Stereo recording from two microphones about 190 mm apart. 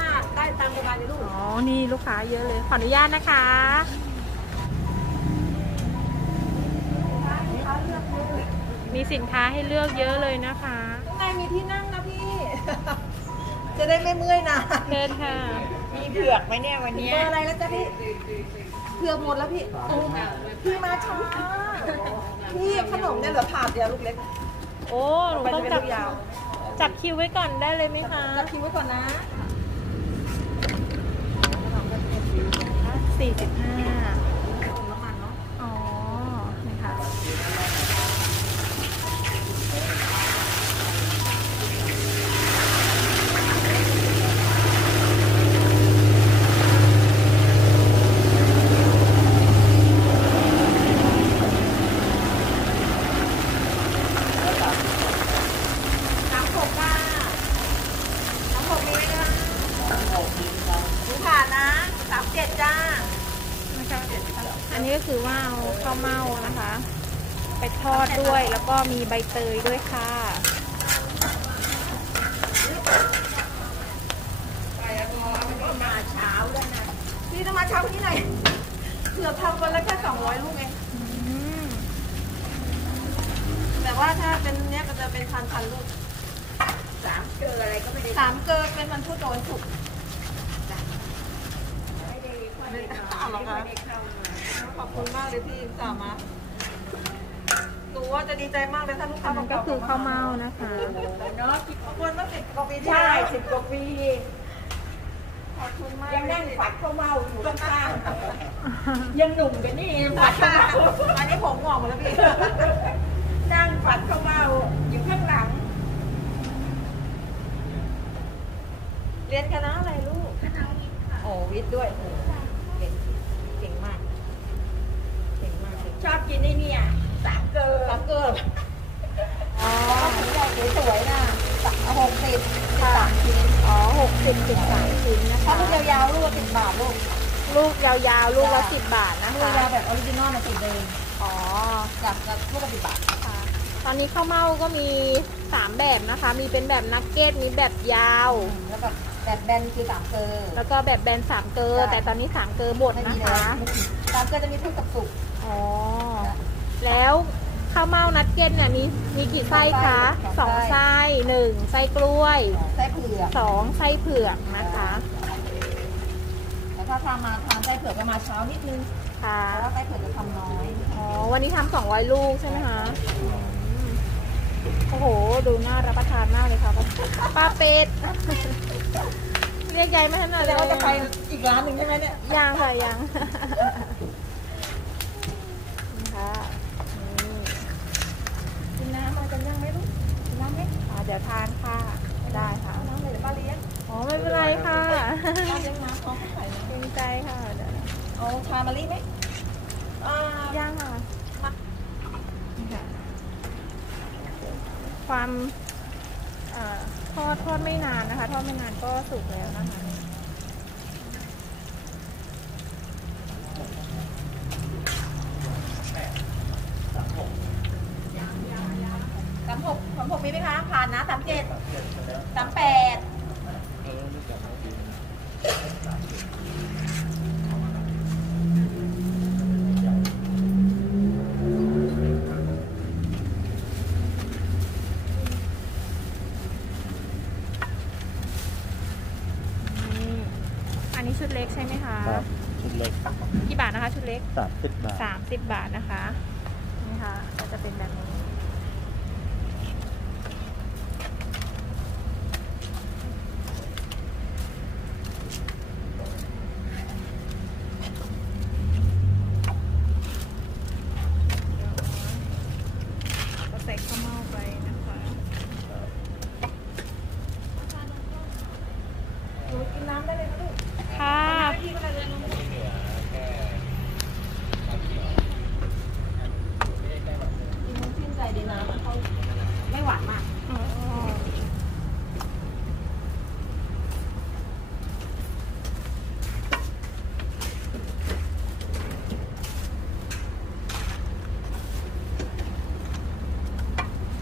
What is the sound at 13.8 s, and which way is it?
A woman's voice, centre (ahead or behind).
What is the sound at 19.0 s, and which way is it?
A woman's voice, centre (ahead or behind).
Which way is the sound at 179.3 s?
15° left (ahead or behind).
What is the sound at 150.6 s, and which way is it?
Speech, 20° left (ahead or behind).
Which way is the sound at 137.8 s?
15° left (ahead or behind).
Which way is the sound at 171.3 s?
15° left (ahead or behind).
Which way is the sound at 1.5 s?
10° left (ahead or behind).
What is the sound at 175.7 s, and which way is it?
A woman's voice, 20° left (ahead or behind).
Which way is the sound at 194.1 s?
15° left (ahead or behind).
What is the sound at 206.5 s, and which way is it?
Speech, 20° left (ahead or behind).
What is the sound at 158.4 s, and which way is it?
A woman's voice, 20° left (ahead or behind).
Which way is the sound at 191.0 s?
15° left (ahead or behind).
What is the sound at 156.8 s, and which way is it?
Speech, 20° left (ahead or behind).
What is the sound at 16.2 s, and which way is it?
Speech, 35° right (ahead or behind).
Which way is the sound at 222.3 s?
Centre (ahead or behind).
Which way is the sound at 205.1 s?
10° left (ahead or behind).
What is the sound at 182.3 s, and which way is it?
Speech, 15° left (ahead or behind).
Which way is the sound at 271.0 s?
Centre (ahead or behind).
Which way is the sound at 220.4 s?
5° right (ahead or behind).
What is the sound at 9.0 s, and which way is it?
A woman's voice, 5° right (ahead or behind).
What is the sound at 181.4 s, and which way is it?
A woman's voice, 25° right (ahead or behind).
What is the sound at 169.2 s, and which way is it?
Speech, 20° left (ahead or behind).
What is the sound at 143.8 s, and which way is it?
Speech, 20° left (ahead or behind).